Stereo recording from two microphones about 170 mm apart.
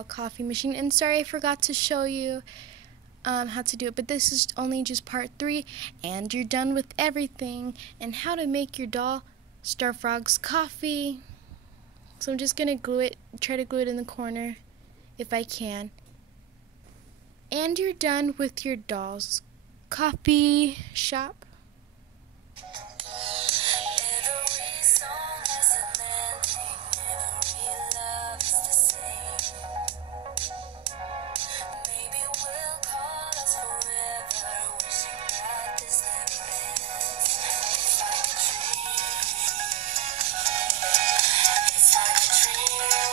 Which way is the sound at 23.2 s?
35° right (ahead or behind).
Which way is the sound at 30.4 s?
30° right (ahead or behind).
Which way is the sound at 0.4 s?
25° right (ahead or behind).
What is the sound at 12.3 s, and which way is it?
Speech, 25° right (ahead or behind).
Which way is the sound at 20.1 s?
40° right (ahead or behind).